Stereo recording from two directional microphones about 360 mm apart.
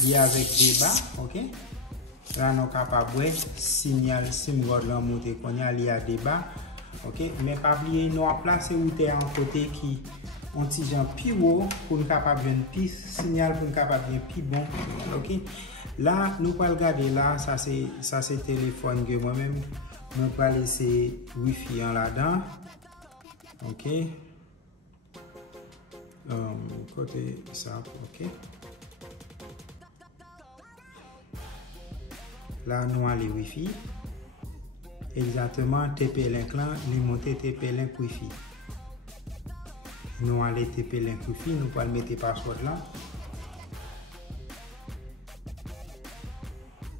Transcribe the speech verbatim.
lié avec débat, OK? Là nous capable signal SIM-card là monter qu'on y a lié à débat, OK? Mais pas oublier nous a placé routeur en côté qui on petit gens plus haut pour nous capable une piste signal pour nous capable bien plus bon, OK? Là nous pas regarder là, ça c'est ça c'est téléphone que moi-même nous pas laisser wifi là-dedans. OK? Um, côté ça, OK? Là nous allons le wifi. Exactement T P Link là, nous monter T P Link wifi. Nous allons T P Link wifi, nous pas mettre password là.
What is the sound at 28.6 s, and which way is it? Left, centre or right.
Music, centre.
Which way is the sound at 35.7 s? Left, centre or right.
Left.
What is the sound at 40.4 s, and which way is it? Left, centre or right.
Speech, left.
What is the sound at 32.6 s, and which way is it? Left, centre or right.
Speech, left.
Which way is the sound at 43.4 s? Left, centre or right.
Centre.